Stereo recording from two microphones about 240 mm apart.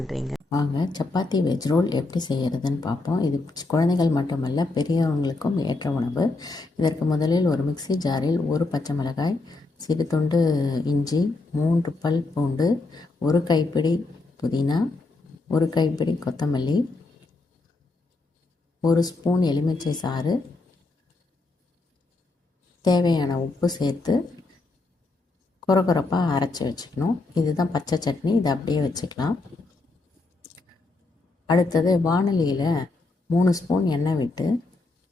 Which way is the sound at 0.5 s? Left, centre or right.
Centre.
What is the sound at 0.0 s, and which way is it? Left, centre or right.
Speech, centre.